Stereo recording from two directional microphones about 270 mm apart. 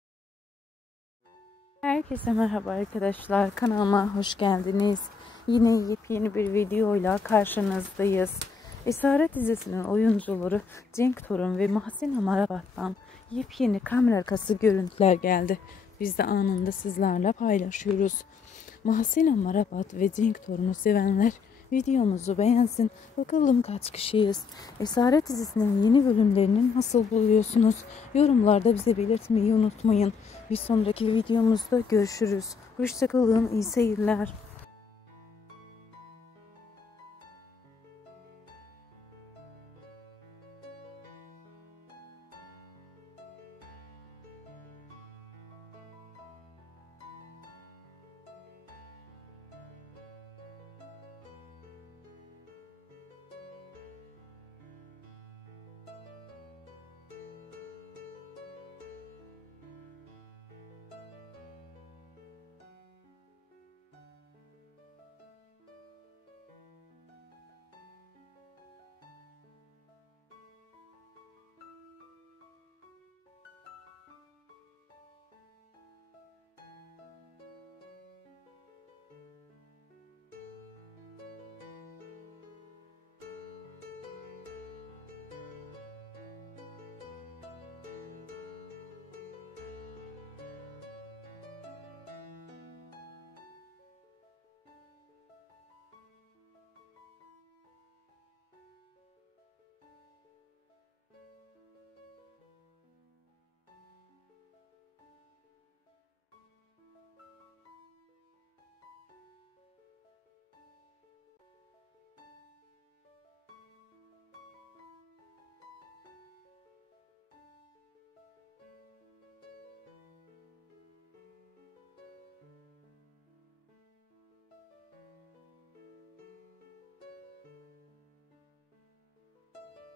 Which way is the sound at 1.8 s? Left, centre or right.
Centre.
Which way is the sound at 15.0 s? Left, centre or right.
Left.